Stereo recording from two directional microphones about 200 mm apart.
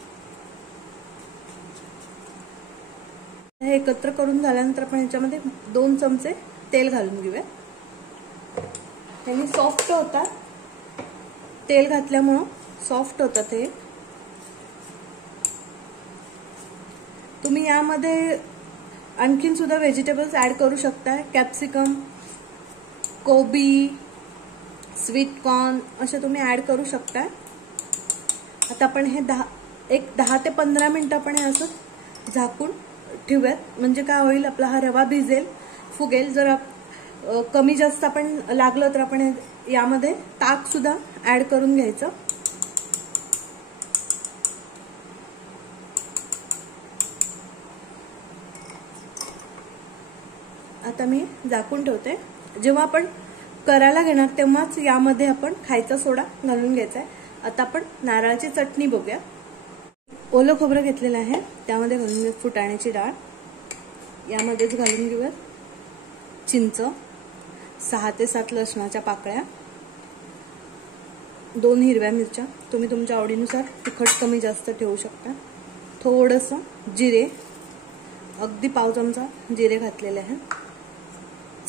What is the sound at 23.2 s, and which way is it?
A woman's voice, 50° right (ahead or behind).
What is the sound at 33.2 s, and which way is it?
A woman's voice, 50° right (ahead or behind).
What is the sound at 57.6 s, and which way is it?
A woman's voice, 50° right (ahead or behind).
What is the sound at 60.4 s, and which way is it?
A woman's voice, 50° right (ahead or behind).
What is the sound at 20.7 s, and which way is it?
A woman's voice, 50° right (ahead or behind).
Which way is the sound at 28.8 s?
50° right (ahead or behind).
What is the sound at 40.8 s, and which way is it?
A woman's voice, 50° right (ahead or behind).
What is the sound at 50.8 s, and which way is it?
A woman's voice, 50° right (ahead or behind).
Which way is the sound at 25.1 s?
50° right (ahead or behind).